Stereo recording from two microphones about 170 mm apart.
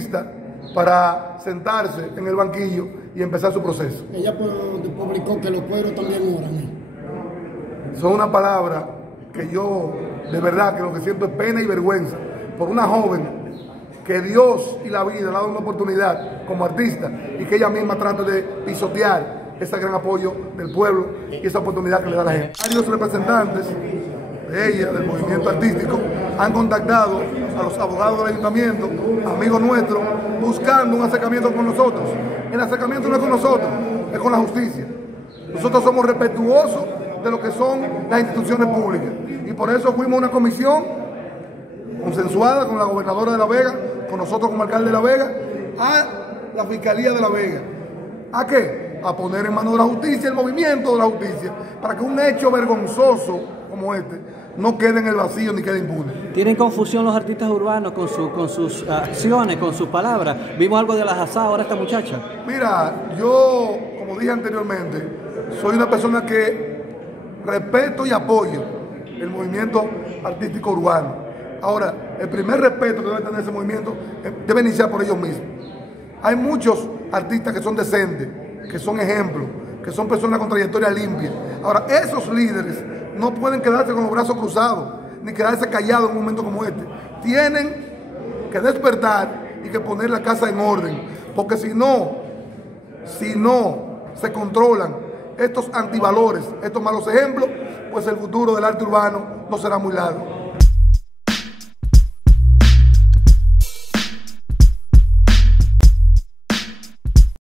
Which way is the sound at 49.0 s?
Centre (ahead or behind).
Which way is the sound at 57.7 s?
25° right (ahead or behind).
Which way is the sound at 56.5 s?
45° right (ahead or behind).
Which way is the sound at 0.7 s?
5° right (ahead or behind).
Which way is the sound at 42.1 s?
Centre (ahead or behind).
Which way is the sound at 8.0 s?
10° right (ahead or behind).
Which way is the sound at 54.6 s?
5° left (ahead or behind).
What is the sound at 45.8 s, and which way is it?
A man's voice, 45° right (ahead or behind).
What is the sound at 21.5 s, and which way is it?
A man's voice, 10° right (ahead or behind).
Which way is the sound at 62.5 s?
5° right (ahead or behind).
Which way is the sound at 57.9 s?
40° right (ahead or behind).